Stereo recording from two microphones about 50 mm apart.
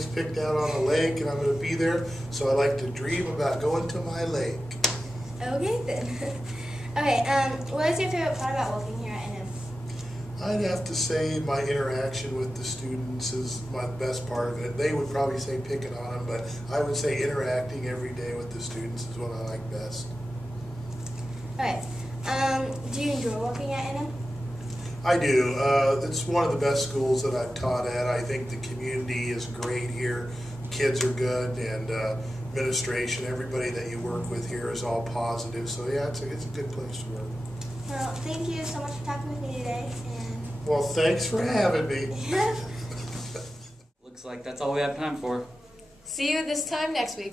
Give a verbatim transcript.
picked out on a lake and I'm going to be there, so I like to dream about going to my lake. Okay then. Okay, um, what is your favorite part about working here at N M? I'd have to say my interaction with the students is my best part of it. They would probably say picking on them, but I would say interacting every day with the students is what I like best. Okay, um, do you enjoy working at N M? I do. Uh, it's one of the best schools that I've taught at. I think the community is great here. The kids are good, and uh, administration, everybody that you work with here is all positive. So yeah, it's a, it's a good place to work. Well, thank you so much for talking with me today. And well, thanks for having me. Looks like that's all we have time for. See you this time next week.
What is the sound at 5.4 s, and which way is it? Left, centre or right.
A woman's voice, centre.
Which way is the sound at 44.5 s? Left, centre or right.
Centre.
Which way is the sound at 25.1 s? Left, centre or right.
Centre.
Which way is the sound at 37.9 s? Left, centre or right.
Centre.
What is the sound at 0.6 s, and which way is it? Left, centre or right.
A woman's voice, centre.